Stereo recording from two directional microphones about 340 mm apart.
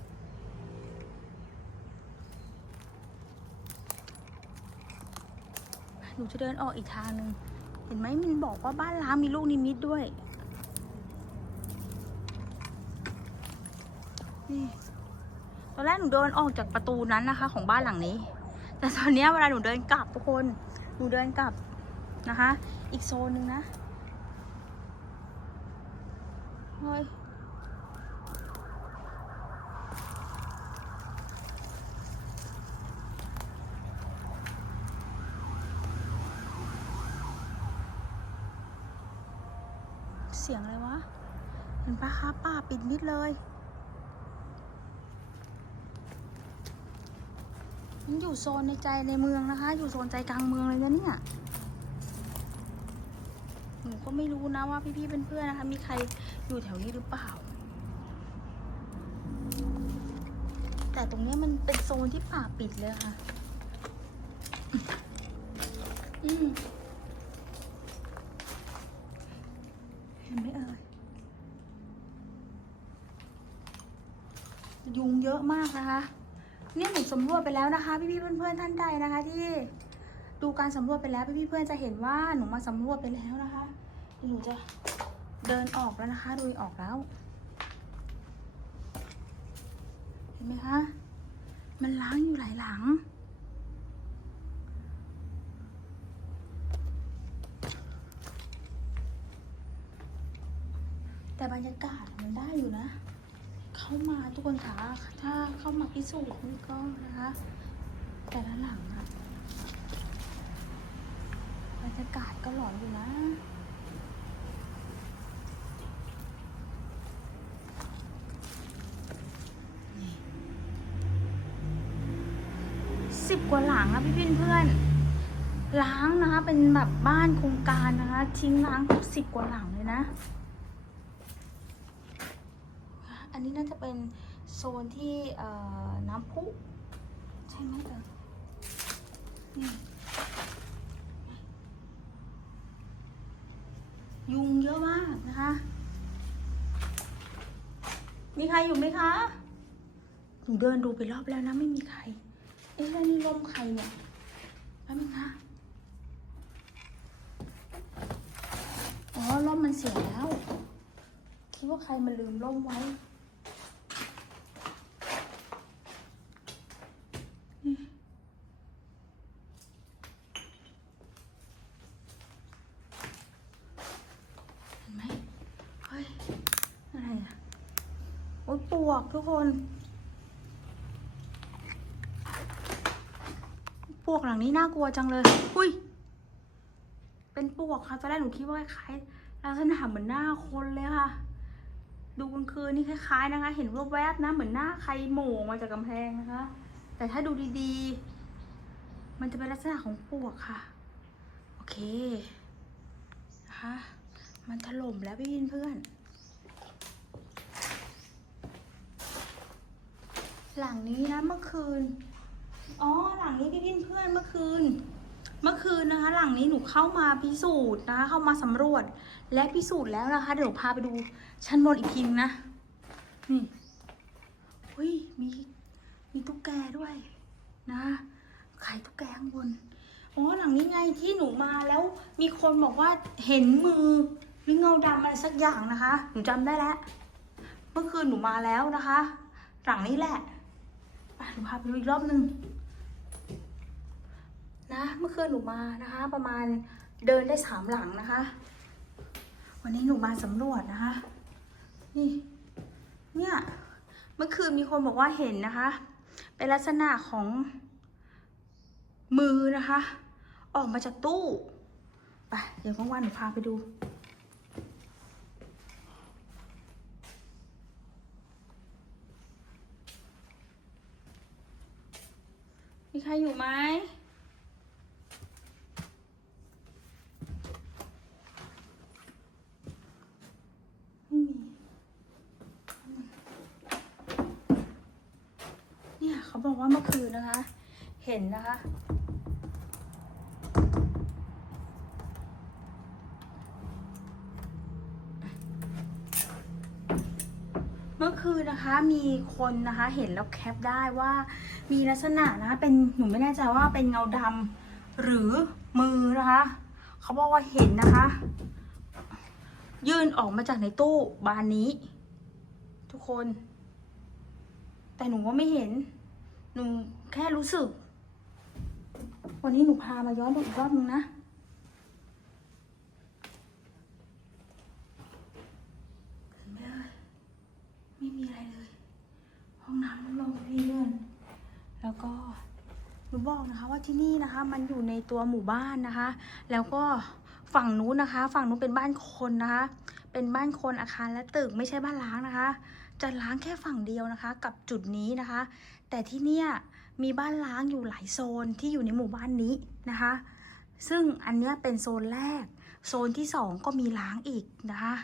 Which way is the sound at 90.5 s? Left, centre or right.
Centre.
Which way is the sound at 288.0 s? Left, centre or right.
Centre.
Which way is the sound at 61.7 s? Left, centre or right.
Centre.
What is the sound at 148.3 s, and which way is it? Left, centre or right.
Speech, centre.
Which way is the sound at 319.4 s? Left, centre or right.
Centre.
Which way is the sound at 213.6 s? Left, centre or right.
Centre.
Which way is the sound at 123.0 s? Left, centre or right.
Centre.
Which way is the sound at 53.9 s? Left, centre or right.
Centre.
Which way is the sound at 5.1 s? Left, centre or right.
Centre.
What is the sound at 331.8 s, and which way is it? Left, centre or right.
A woman's voice, centre.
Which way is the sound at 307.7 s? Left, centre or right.
Centre.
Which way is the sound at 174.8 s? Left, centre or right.
Centre.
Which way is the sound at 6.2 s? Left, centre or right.
Centre.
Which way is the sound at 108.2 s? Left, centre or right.
Centre.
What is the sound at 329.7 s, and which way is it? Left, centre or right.
A woman's voice, centre.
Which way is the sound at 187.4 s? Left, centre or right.
Centre.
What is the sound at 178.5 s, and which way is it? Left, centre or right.
A woman's voice, centre.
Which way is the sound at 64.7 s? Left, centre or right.
Centre.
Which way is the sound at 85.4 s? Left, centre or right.
Centre.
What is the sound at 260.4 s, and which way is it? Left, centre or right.
A woman's voice, centre.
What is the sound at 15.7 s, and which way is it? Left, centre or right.
A woman's voice, centre.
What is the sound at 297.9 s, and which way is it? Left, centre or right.
A woman's voice, centre.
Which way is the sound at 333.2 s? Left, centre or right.
Centre.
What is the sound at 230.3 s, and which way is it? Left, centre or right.
A woman's voice, centre.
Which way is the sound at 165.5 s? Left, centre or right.
Centre.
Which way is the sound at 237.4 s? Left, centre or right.
Centre.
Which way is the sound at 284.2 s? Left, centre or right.
Centre.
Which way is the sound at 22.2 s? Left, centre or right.
Centre.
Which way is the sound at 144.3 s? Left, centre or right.
Centre.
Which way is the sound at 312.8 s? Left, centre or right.
Centre.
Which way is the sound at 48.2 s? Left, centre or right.
Centre.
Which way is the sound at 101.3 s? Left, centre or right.
Centre.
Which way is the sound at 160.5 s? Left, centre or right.
Centre.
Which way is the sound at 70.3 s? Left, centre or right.
Centre.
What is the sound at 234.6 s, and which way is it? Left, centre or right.
A woman's voice, centre.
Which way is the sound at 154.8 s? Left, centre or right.
Centre.